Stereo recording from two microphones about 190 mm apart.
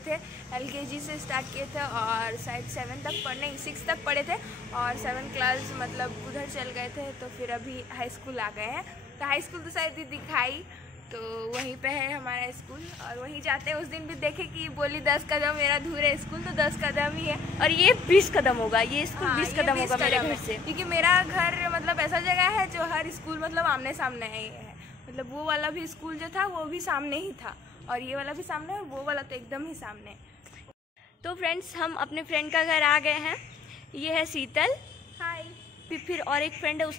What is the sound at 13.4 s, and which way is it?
A woman's voice, 10° right (ahead or behind).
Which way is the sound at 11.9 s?
20° right (ahead or behind).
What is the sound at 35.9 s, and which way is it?
A woman's voice, centre (ahead or behind).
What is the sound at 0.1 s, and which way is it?
A woman's voice, 10° right (ahead or behind).